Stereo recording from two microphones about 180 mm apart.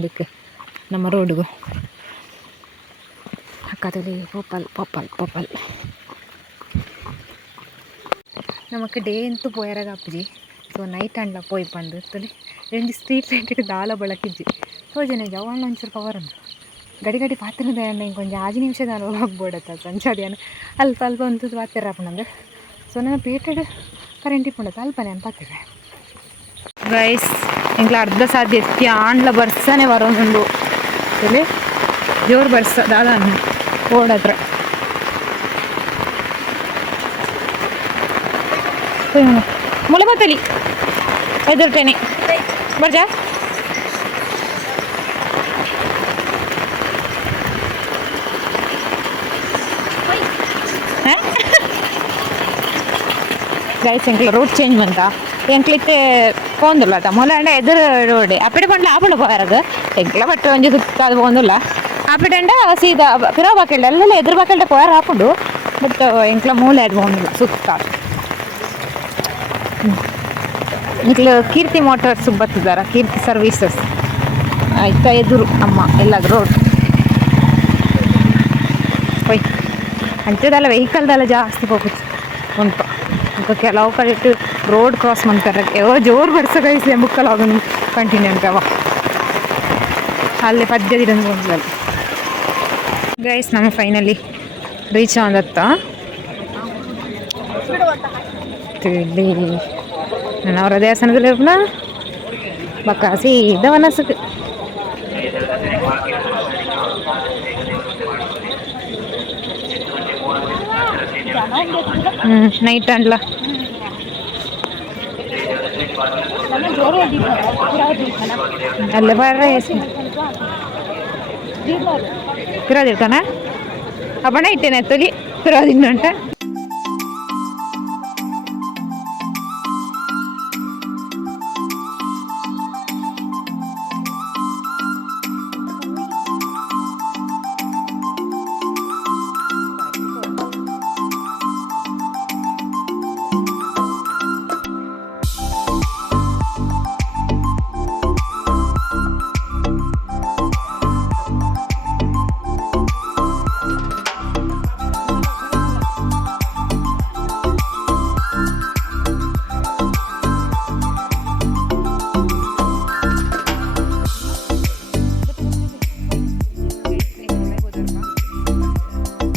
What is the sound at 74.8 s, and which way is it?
A woman's voice, 25° right (ahead or behind).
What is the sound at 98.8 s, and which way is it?
Speech, 10° right (ahead or behind).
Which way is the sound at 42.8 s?
30° right (ahead or behind).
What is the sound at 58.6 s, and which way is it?
Speech, 50° right (ahead or behind).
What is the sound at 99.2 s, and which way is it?
A woman's voice, 25° right (ahead or behind).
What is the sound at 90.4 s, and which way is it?
Speech, 5° right (ahead or behind).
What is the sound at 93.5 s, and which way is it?
Speech, 20° left (ahead or behind).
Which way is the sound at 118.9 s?
15° right (ahead or behind).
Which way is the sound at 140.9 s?
Centre (ahead or behind).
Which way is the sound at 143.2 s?
Centre (ahead or behind).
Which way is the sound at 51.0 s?
35° right (ahead or behind).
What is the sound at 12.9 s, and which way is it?
Speech, 15° right (ahead or behind).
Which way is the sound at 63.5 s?
20° right (ahead or behind).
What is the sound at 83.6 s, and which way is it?
Speech, 15° right (ahead or behind).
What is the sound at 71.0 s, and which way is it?
Speech, 15° right (ahead or behind).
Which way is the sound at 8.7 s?
10° right (ahead or behind).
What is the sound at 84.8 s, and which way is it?
Speech, 15° right (ahead or behind).